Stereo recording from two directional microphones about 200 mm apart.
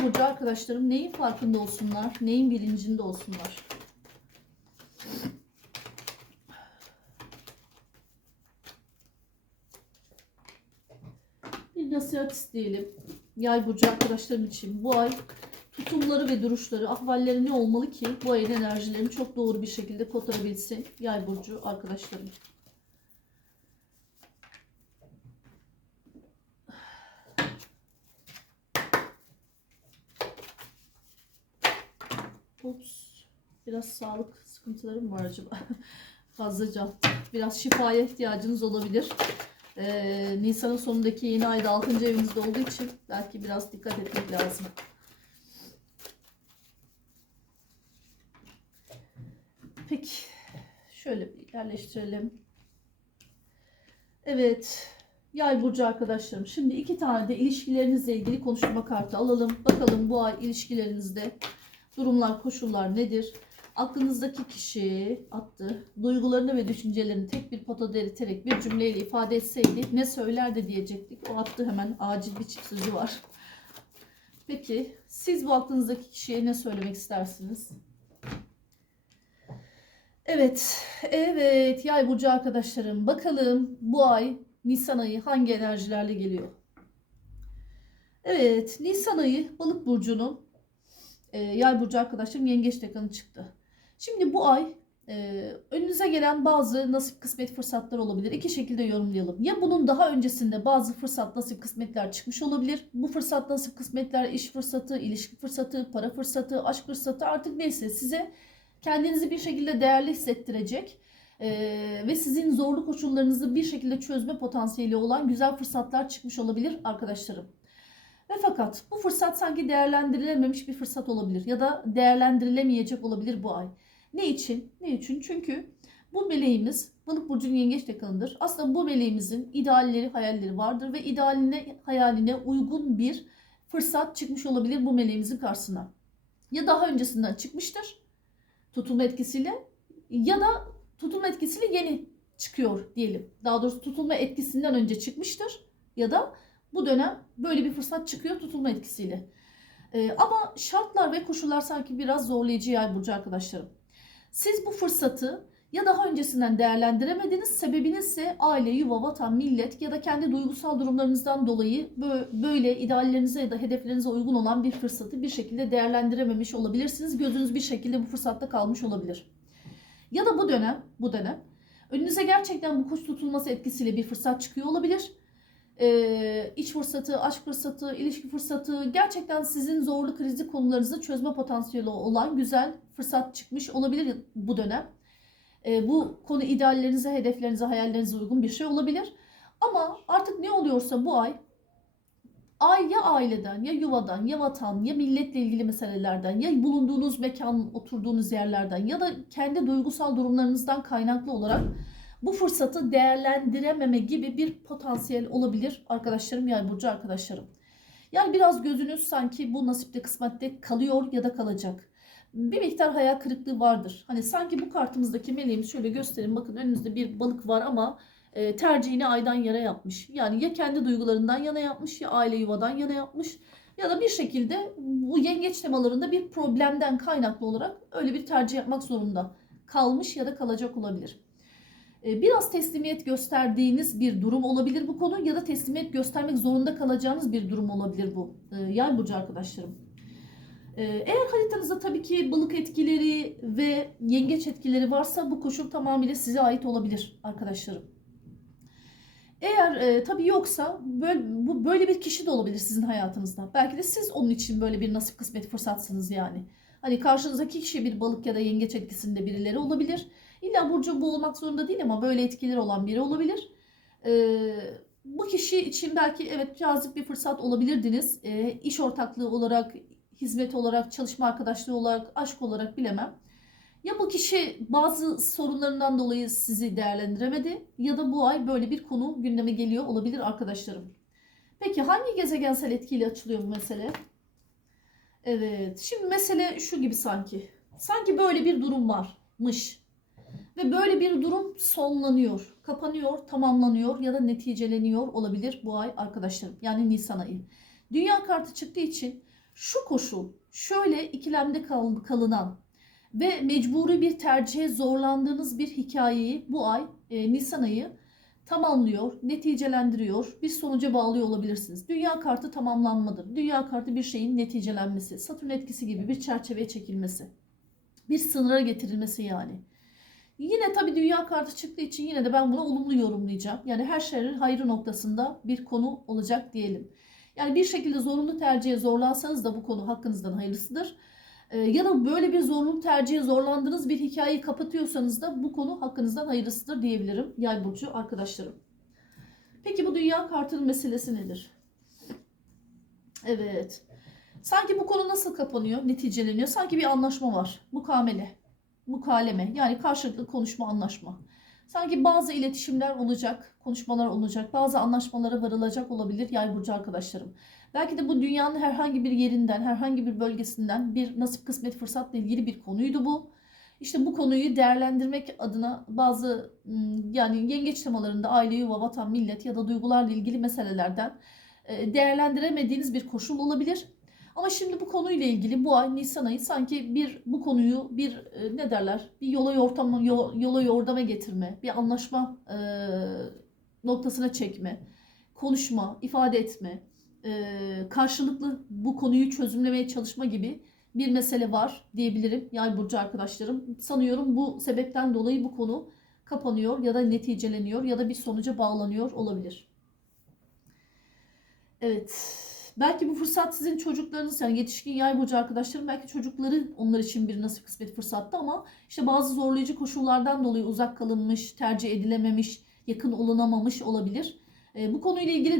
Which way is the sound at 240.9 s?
45° left (ahead or behind).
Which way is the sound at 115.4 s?
45° left (ahead or behind).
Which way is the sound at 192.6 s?
45° left (ahead or behind).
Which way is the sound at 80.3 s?
50° left (ahead or behind).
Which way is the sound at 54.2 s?
45° left (ahead or behind).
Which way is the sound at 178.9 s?
45° left (ahead or behind).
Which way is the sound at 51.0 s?
45° left (ahead or behind).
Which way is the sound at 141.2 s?
45° left (ahead or behind).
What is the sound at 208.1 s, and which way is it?
A woman's voice, 45° left (ahead or behind).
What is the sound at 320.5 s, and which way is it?
A woman's voice, 45° left (ahead or behind).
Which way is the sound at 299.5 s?
45° left (ahead or behind).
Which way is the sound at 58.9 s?
50° left (ahead or behind).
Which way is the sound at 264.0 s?
45° left (ahead or behind).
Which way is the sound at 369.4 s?
45° left (ahead or behind).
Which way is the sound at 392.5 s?
45° left (ahead or behind).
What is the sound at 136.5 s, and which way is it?
A woman's voice, 45° left (ahead or behind).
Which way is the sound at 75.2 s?
50° left (ahead or behind).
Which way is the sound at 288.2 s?
50° left (ahead or behind).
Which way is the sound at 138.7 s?
45° left (ahead or behind).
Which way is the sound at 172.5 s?
45° left (ahead or behind).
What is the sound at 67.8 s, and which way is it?
Speech, 50° left (ahead or behind).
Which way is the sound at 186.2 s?
45° left (ahead or behind).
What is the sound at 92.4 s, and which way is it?
A woman's voice, 45° left (ahead or behind).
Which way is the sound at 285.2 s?
45° left (ahead or behind).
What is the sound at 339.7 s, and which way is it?
A woman's voice, 45° left (ahead or behind).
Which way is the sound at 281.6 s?
45° left (ahead or behind).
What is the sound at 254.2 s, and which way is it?
A woman's voice, 45° left (ahead or behind).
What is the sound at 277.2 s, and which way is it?
Speech, 45° left (ahead or behind).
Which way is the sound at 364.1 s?
45° left (ahead or behind).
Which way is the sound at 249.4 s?
40° left (ahead or behind).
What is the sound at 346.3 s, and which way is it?
A woman's voice, 45° left (ahead or behind).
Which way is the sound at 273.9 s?
45° left (ahead or behind).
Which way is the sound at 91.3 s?
40° left (ahead or behind).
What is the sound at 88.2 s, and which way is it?
A woman's voice, 50° left (ahead or behind).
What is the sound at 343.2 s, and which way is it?
A woman's voice, 45° left (ahead or behind).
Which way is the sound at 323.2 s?
45° left (ahead or behind).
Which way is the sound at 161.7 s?
45° left (ahead or behind).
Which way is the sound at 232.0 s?
45° left (ahead or behind).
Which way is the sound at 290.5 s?
45° left (ahead or behind).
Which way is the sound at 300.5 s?
45° left (ahead or behind).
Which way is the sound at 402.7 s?
45° left (ahead or behind).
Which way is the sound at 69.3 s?
50° left (ahead or behind).